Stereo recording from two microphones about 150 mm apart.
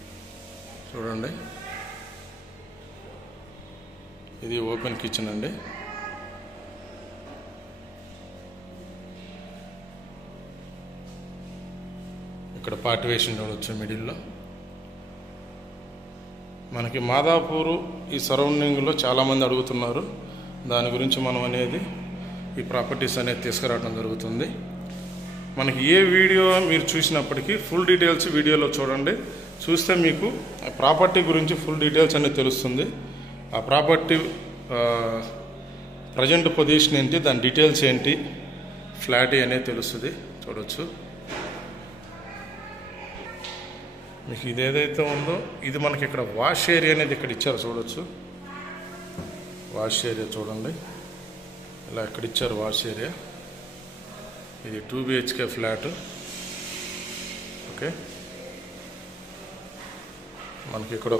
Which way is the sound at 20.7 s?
25° left (ahead or behind).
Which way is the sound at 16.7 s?
25° left (ahead or behind).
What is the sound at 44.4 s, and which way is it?
A man's voice, 20° left (ahead or behind).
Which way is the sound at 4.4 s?
25° left (ahead or behind).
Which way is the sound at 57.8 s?
15° left (ahead or behind).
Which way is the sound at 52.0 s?
10° left (ahead or behind).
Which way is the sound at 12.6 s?
20° left (ahead or behind).